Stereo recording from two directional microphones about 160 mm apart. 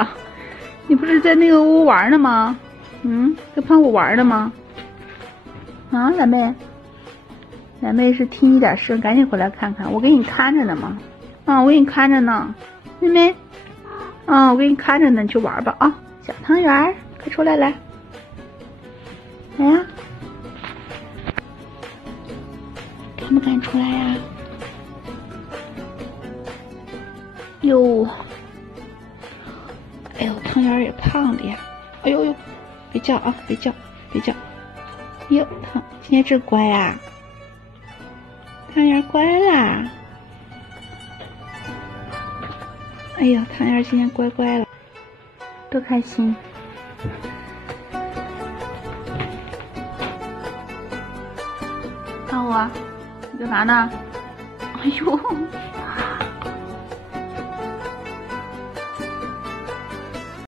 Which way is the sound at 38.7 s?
55° left (ahead or behind).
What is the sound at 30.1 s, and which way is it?
Music, 50° left (ahead or behind).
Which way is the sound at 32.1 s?
50° left (ahead or behind).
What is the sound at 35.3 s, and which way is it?
Speech, 55° left (ahead or behind).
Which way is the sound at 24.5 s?
Centre (ahead or behind).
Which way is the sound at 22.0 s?
Centre (ahead or behind).